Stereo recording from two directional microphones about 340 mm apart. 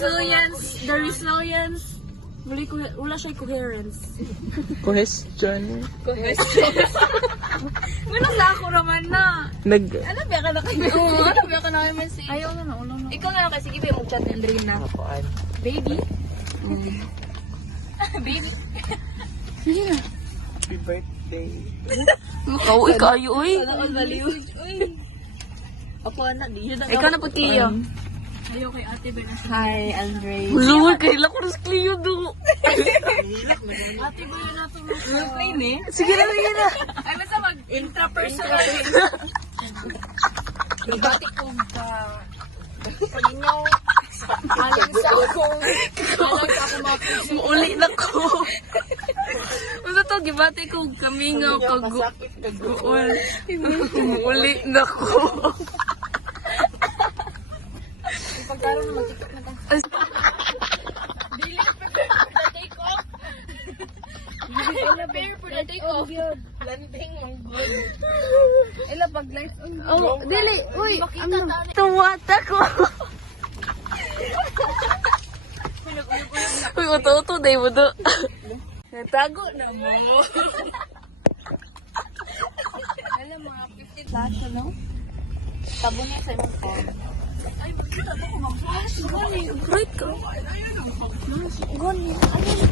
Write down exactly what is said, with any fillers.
Resilience, the resilience. Wala, wala siya coherence. Cohesion. Cohesion. Wala sa ako naman na. Nag... Ano ba ka na kayo? Oo, ano ba ka na kayo man si... Ayaw na na, ulang na. Ikaw na lang kasi, sige ba mag-chat and dream na. Baby? Mm. Baby? Sige na. Happy birthday. Makauwi ka ayo, uy. Wala kang baliw. Uy. Ako na, di yun na. Ikaw na po, Tiyo. Ayaw kay Ate Benas. Hi, Andre. Lord, kailan ko rin Clio do. Ate Benas na ito. Play ni? Sige na, sige na. Ay, basta mag-intrapersonal. Nabati kong ka... Paninyaw. Alang sa ako. Alang sa ako mga Mauli na ko. Basta to, gibati kong kami nga kag-uol. Mauli na ko. Pagkaroon na mag-tiktok na ta. Dili prepare for the take off. Dili prepare for the take off. Landing ang good. Ila pag lights on. Oh, dili. Uy, tuwata ko. Uy, uto-uto day mo do. Natago na mo. Alam mga fifty flash ano? Tabo niya sa imong phone. Ay, kita mo mag-flash. Gani, bright ka. Gani, ayun.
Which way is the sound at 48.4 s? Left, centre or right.
Left.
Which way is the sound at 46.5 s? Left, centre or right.
Centre.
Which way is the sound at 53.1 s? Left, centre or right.
Left.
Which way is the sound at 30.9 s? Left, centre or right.
Centre.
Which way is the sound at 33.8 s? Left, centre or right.
Right.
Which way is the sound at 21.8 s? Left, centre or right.
Centre.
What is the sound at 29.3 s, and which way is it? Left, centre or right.
Speech, centre.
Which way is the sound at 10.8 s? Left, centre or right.
Left.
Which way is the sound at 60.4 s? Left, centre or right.
Right.